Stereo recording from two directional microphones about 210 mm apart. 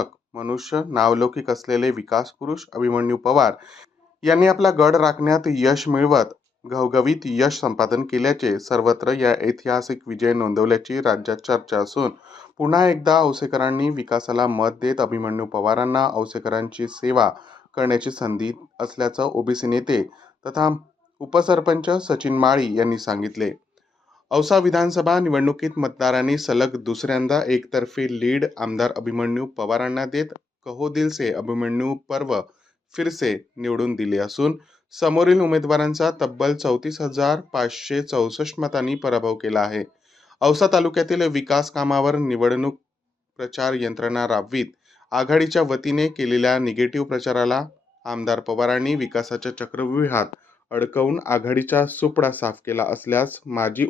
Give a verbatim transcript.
मनुष्य नावलौकिक असलेले विकास पुरुष अभिमन्यू पवार यांनी आपला गड राखण्यात यश मिळवत घवघवीत यश संपादन केल्याचे सर्वत्र या ऐतिहासिक विजय नोंदवल्याची राज्यात चर्चा असून पुन्हा एकदा औसेकरांनी विकासाला मत देत अभिमन्यू पवारांना औसेकरांची सेवा करण्याची संधी असल्याचं ओबीसी नेते तथा उपसरपंच सचिन माळी यांनी सांगितले। औसा विधानसभा निवडणुकीत मतदारांनी सलग दुसऱ्यांदा एकतर्फी लीड आमदार अभिमन्यू पवारांना देत कहो दिल से अभिमन्यू पर्व फिर से निवडून दिले असून समोरील उमेदवारांचा तब्बल चौतीस हजार पाचशे चौसष्ट मतांनी पराभव केला आहे। औसा तालुक्यातील विकास कामावर निवडणूक प्रचार यंत्रणा राबवीत आघाडीच्या वतीने केलेल्या निगेटिव्ह प्रचाराला आमदार पवारांनी विकासाच्या चक्रव्यूहात अडकवून आघाडीचा सुपडा साफ केला असल्यास माजी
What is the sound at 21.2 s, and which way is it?
Speech, 5° right (ahead or behind).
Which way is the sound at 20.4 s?
20° right (ahead or behind).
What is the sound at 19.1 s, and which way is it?
Speech, 5° right (ahead or behind).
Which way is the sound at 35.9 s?
Centre (ahead or behind).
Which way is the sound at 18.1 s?
20° right (ahead or behind).